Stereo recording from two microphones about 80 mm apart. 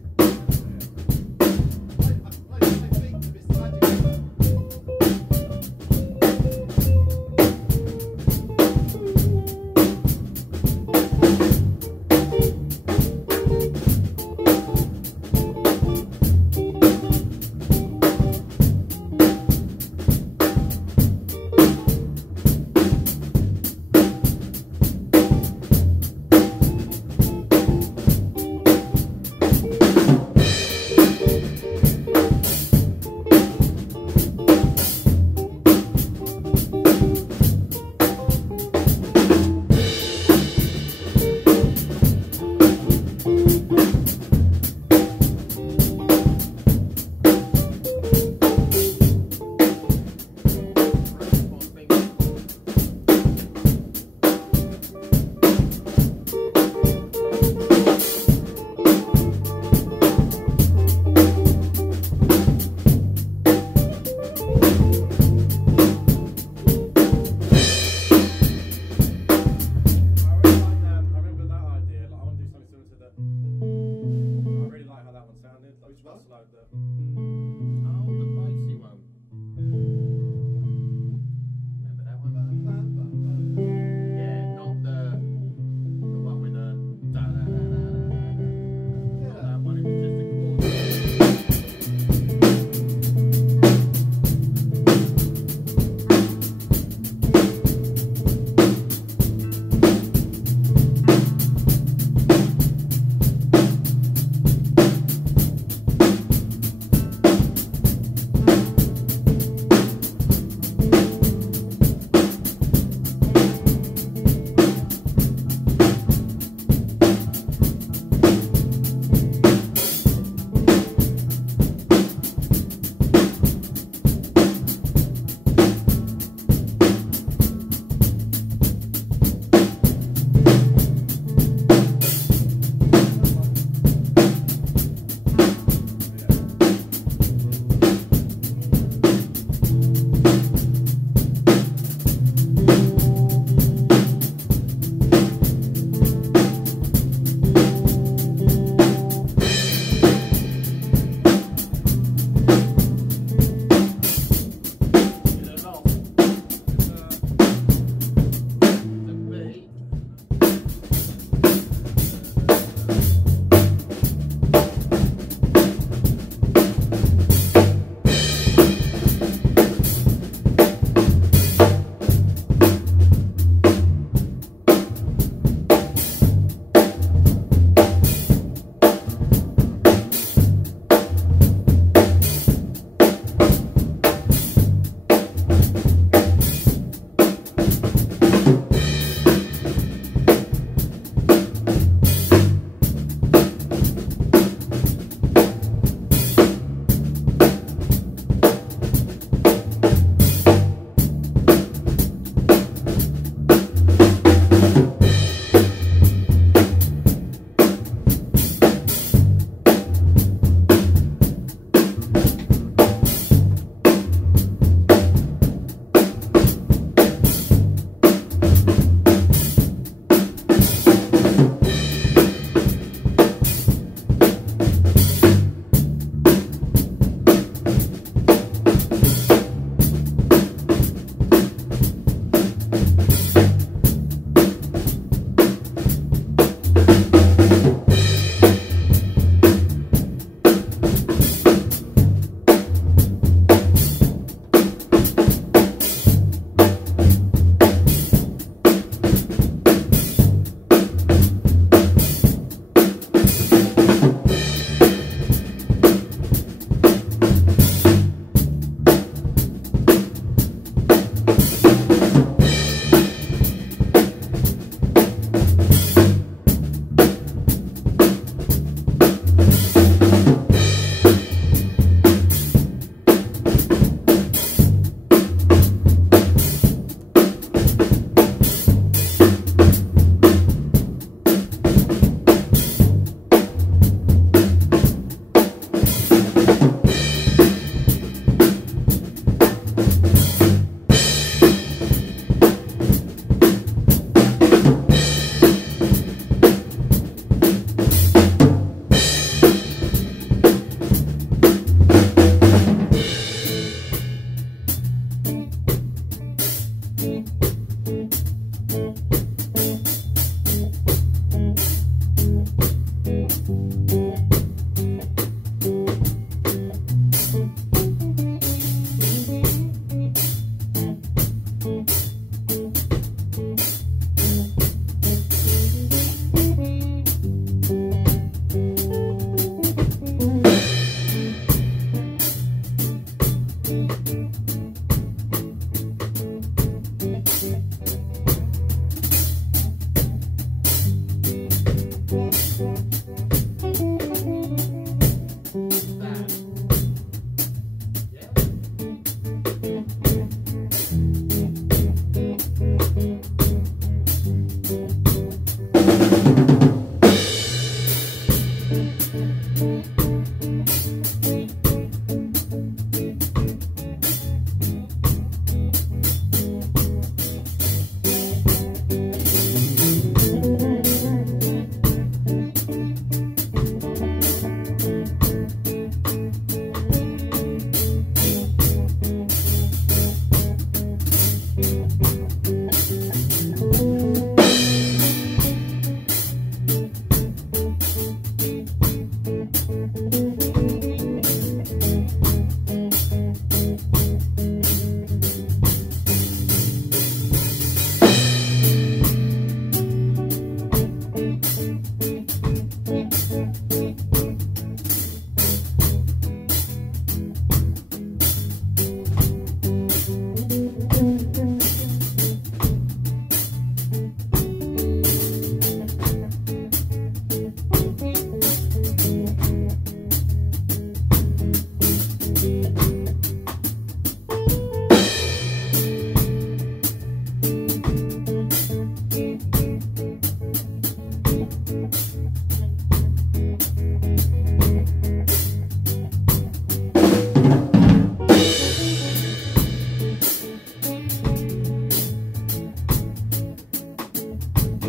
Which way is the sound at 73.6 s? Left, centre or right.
Right.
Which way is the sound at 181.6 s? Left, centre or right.
Left.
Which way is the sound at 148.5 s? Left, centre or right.
Centre.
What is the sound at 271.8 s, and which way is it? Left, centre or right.
Music, left.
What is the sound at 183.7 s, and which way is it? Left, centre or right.
Drum kit, centre.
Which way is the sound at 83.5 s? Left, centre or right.
Right.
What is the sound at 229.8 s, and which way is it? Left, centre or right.
Drum, left.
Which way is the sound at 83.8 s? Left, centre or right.
Right.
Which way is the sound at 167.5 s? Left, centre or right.
Centre.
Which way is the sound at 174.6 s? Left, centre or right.
Centre.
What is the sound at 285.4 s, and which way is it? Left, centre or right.
Drum kit, left.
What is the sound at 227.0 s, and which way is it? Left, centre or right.
Drum, left.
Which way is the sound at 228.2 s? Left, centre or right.
Centre.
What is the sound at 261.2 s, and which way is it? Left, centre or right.
Drum kit, left.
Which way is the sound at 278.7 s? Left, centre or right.
Centre.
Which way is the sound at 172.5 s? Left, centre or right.
Centre.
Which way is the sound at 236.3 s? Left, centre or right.
Centre.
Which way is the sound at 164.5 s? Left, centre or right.
Left.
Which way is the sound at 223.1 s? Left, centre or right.
Left.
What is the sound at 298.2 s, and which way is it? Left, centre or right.
Drum, centre.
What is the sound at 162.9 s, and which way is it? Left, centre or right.
Music, centre.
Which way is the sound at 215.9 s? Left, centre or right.
Left.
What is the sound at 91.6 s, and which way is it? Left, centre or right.
Music, centre.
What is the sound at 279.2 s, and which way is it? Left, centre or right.
Drum kit, centre.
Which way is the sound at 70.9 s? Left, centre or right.
Right.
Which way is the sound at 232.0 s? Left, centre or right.
Left.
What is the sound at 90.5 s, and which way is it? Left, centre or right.
Music, centre.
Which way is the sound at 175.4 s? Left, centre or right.
Left.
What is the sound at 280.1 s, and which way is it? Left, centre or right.
Music, centre.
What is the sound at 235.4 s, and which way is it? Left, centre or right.
Drum kit, left.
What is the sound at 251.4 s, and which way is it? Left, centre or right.
Drum kit, centre.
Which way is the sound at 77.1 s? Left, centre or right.
Right.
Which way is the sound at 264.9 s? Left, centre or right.
Left.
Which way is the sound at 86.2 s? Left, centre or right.
Centre.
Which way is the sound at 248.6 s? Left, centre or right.
Centre.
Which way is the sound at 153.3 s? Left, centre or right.
Centre.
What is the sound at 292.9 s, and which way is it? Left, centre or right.
Drum, centre.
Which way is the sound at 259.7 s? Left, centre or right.
Centre.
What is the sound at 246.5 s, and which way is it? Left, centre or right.
Music, left.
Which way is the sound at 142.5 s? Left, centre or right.
Centre.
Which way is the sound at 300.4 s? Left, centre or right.
Left.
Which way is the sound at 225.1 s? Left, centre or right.
Centre.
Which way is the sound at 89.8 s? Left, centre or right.
Right.